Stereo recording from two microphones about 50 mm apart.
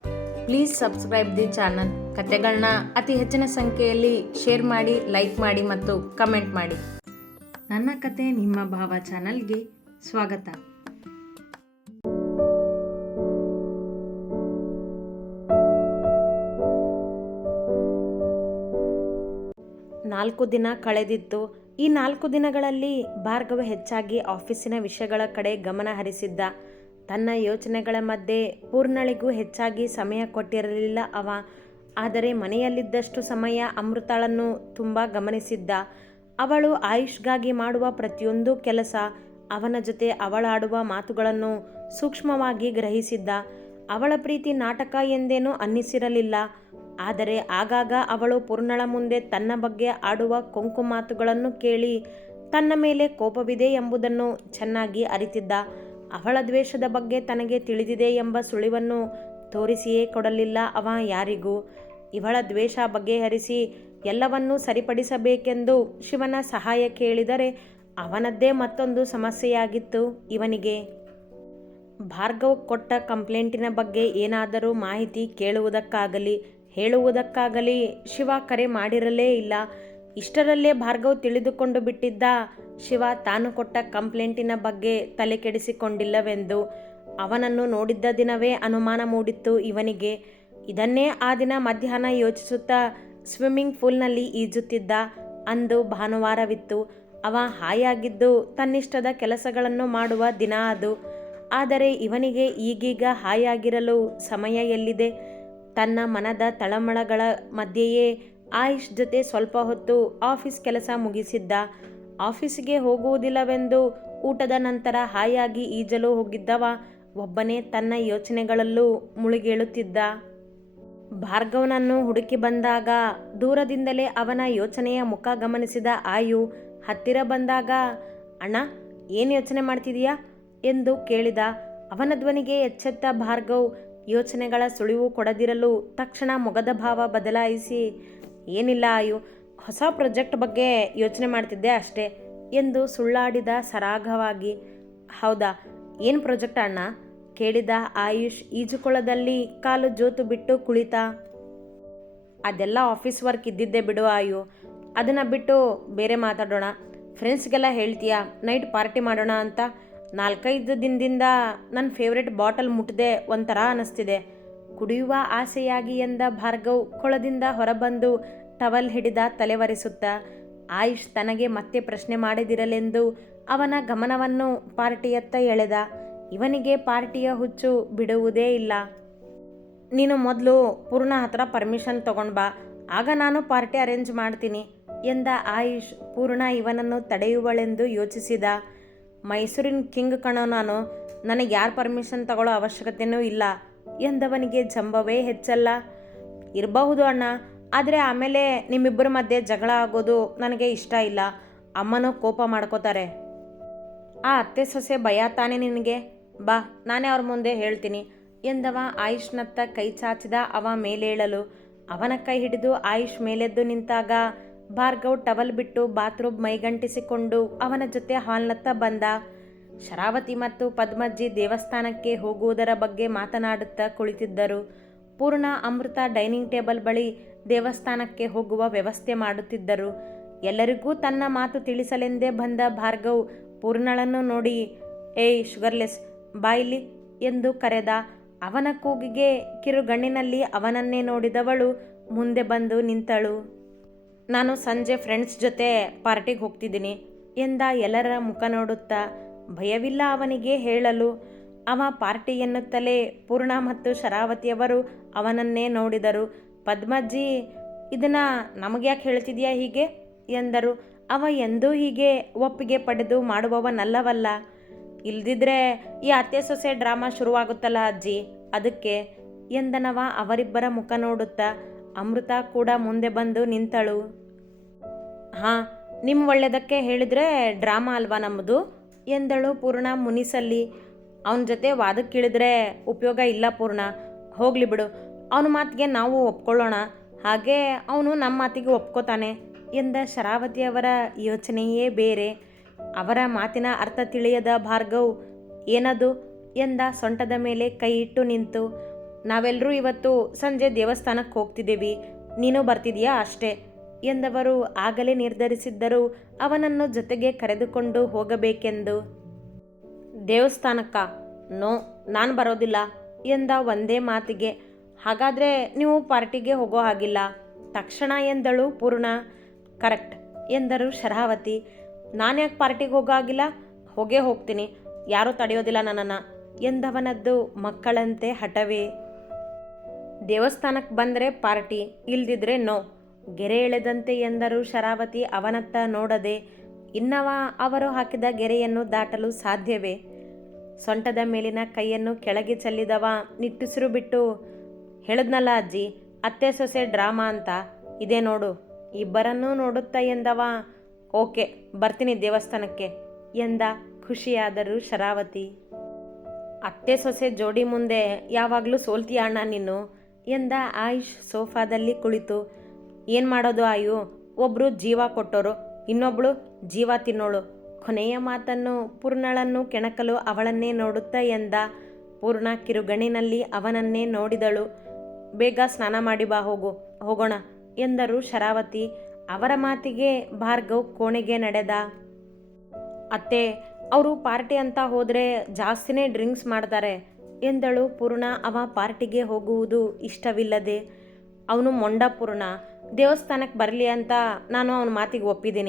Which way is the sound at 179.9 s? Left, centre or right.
Left.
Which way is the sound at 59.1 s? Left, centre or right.
Left.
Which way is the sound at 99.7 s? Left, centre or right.
Centre.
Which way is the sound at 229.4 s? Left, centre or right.
Left.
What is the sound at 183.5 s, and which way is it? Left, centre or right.
Speech, left.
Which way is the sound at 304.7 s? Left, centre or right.
Left.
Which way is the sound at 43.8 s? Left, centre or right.
Left.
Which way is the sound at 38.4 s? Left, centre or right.
Left.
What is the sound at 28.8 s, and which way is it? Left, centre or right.
A woman's voice, centre.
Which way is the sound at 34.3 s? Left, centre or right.
Left.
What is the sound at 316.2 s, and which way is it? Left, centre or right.
A woman's voice, left.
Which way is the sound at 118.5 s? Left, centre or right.
Left.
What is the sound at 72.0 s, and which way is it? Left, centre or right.
A woman's voice, left.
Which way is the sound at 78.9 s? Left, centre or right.
Left.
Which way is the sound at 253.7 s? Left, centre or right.
Left.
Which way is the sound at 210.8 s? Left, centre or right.
Left.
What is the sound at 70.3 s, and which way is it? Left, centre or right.
Speech, left.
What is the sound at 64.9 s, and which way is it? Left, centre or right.
A woman's voice, left.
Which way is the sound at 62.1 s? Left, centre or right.
Centre.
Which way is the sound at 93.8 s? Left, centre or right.
Left.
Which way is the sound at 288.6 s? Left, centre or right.
Left.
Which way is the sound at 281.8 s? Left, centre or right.
Left.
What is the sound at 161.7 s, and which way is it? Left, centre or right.
A woman's voice, left.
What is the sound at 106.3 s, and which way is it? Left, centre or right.
A woman's voice, left.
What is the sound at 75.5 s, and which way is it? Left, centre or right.
A woman's voice, left.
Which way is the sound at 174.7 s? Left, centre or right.
Left.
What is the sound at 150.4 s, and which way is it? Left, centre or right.
A woman's voice, left.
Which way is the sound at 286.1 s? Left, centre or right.
Left.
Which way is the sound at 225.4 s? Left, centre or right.
Left.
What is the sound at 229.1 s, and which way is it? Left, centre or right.
Speech, left.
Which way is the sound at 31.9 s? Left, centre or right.
Left.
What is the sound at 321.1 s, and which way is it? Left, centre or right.
A woman's voice, left.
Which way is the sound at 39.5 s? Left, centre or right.
Left.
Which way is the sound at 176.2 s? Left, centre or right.
Left.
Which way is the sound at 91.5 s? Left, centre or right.
Centre.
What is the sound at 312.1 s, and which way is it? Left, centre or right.
A woman's voice, left.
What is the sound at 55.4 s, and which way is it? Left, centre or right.
Speech, left.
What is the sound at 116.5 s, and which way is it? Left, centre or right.
A woman's voice, left.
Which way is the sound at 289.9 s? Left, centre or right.
Left.